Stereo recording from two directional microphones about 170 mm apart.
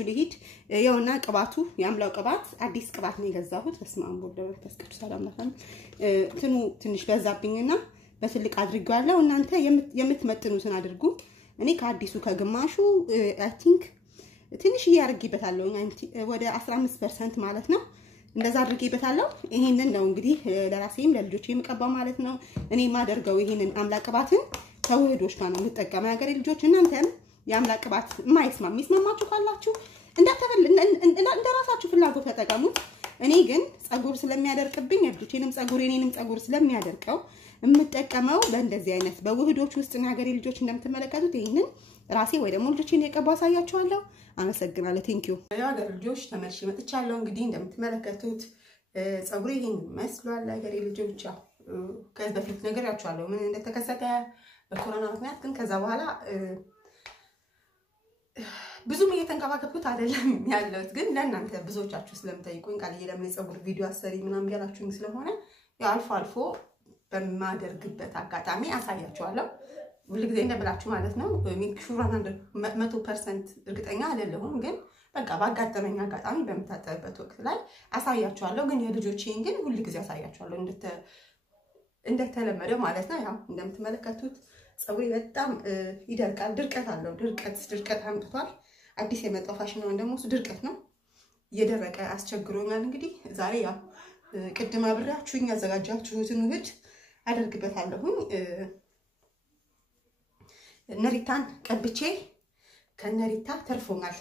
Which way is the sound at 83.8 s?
5° left (ahead or behind).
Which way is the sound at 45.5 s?
Centre (ahead or behind).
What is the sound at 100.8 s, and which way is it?
A woman's voice, 5° left (ahead or behind).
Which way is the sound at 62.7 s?
Centre (ahead or behind).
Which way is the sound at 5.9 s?
35° left (ahead or behind).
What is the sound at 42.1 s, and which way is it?
A woman's voice, 40° left (ahead or behind).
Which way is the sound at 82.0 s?
5° left (ahead or behind).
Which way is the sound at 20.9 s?
40° left (ahead or behind).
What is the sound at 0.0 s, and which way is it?
Speech, 40° left (ahead or behind).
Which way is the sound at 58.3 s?
Centre (ahead or behind).